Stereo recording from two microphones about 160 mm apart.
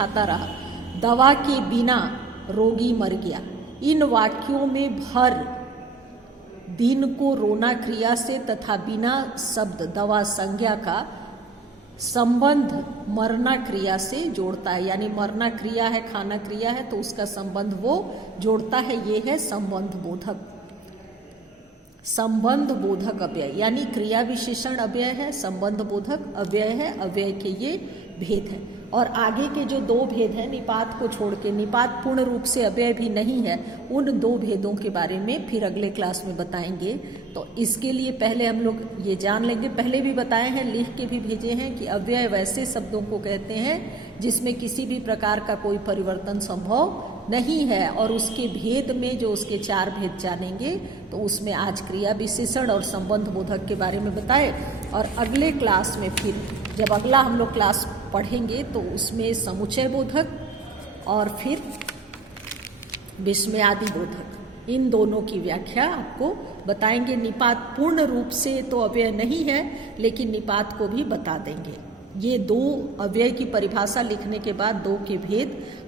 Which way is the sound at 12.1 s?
25° right (ahead or behind).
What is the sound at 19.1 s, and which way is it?
A woman's voice, 25° right (ahead or behind).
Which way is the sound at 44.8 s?
25° right (ahead or behind).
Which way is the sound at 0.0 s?
25° right (ahead or behind).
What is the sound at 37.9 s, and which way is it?
A woman's voice, 25° right (ahead or behind).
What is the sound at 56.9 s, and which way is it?
A woman's voice, 30° right (ahead or behind).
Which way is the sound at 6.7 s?
25° right (ahead or behind).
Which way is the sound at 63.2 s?
40° right (ahead or behind).